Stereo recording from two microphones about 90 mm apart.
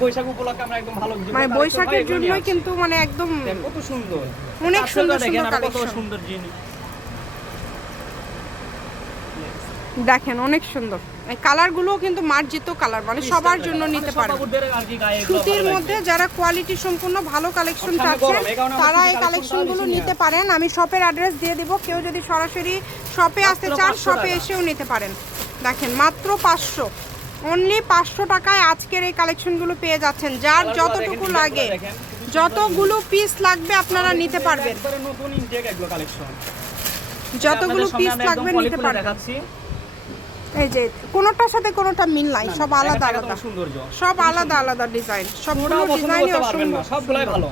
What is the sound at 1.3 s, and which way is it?
Speech, 30° left (ahead or behind).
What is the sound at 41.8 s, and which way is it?
Speech, 40° left (ahead or behind).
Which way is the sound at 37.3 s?
10° left (ahead or behind).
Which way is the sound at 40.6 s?
30° left (ahead or behind).